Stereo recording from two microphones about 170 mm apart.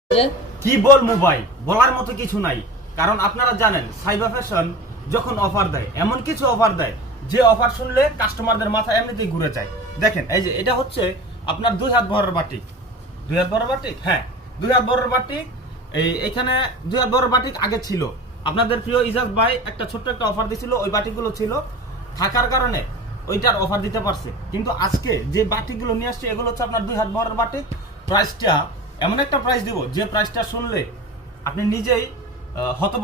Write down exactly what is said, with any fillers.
কি বলবো ভাই, বলার মতো কিছু নাই। কারণ আপনারা জানেন সাইবা ফ্যাশন যখন অফার দেয় এমন কিছু অফার দেয় যে অফার শুনলে কাস্টমারদের মাথা এমনিতেই ঘুরে যায়। দেখেন এই যে এটা হচ্ছে আপনার দুই হাত বড় বাটিক, দুই হাত বড় বাটিক, হ্যাঁ দুই হাত বড় বাটিক। এই এখানে দুই হাত বড় বাটিক আগে ছিল, আপনাদের প্রিয় ইজাজ ভাই একটা ছোট্ট একটা অফার দিছিল, ওই বাটিকগুলো ছিল থাকার কারণে ওইটার অফার দিতে পারছে। কিন্তু আজকে যে বাটিকগুলো নিয়ে আসছে এগুলো হচ্ছে আপনার দুই হাত বড় বাটিক। প্রাইসটা এমন একটা প্রাইস দিব যে প্রাইসটা শুনলে আপনি নিজেই হত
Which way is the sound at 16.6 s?
25° left (ahead or behind).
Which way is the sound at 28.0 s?
25° left (ahead or behind).